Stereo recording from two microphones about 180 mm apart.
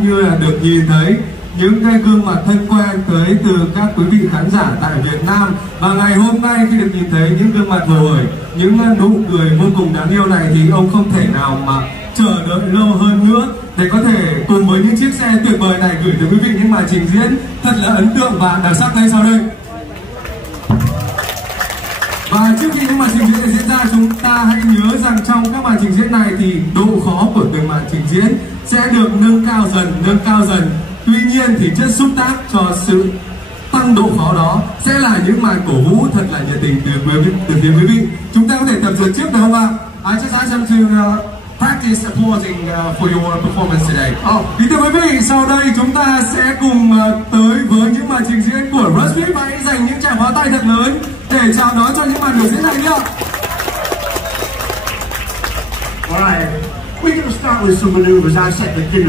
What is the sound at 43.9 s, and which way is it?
Speech, 30° left (ahead or behind).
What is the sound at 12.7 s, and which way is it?
A man's voice, 30° left (ahead or behind).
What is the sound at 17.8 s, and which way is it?
A man's voice, 30° left (ahead or behind).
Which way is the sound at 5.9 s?
25° left (ahead or behind).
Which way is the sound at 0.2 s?
25° left (ahead or behind).